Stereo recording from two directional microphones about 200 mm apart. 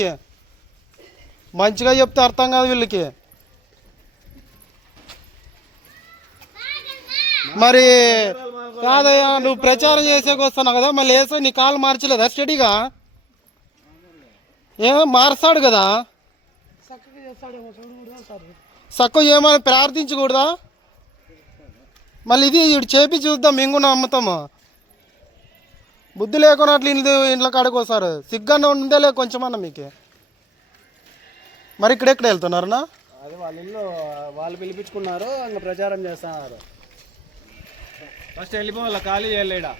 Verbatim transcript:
మంచిగా చెప్తే అర్థం కాదు వీళ్ళకి. మరి కాదయ్యా, నువ్వు ప్రచారం చేసేకి వస్తున్నావు కదా, మళ్ళీ వేసా నీ కాలు మార్చలేదా స్టడీగా? ఏ మార్చాడు కదా, చక్కగా ఏమైనా ప్రార్థించకూడదా? మళ్ళీ ఇది ఇటు చేపి చూద్దాం, మేము కూడా నమ్ముతాము. బుద్ధి లేకున్నట్లు ఇంట్లో ఇంట్లో కాడికి వస్తారు. సిగ్గానే ఉందే లే కొంచెమన్నా మీకు. మరి ఇక్కడెక్కడ వెళ్తున్నారన్నా? అది వాళ్ళ ఇల్లు వాళ్ళు పిలిపించుకున్నారు, ఇంకా ప్రచారం చేస్తున్నారు. ఫస్ట్ వెళ్ళిపోవాలి, ఖాళీ చేయలేడా.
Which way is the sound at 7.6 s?
20° left (ahead or behind).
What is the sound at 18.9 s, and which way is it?
Speech, 25° left (ahead or behind).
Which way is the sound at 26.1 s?
20° left (ahead or behind).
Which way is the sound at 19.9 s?
25° left (ahead or behind).